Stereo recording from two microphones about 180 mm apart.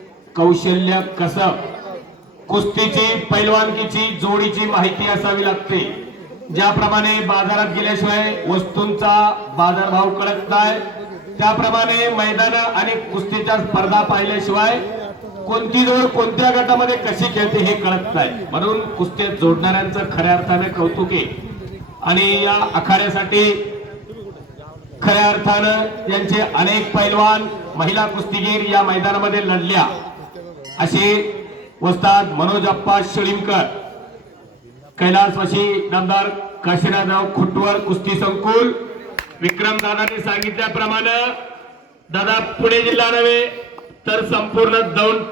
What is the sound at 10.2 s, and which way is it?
A man's voice, 20° left (ahead or behind).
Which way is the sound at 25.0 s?
15° left (ahead or behind).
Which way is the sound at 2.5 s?
20° left (ahead or behind).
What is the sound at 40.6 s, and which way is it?
Speech, 35° left (ahead or behind).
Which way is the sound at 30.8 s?
20° left (ahead or behind).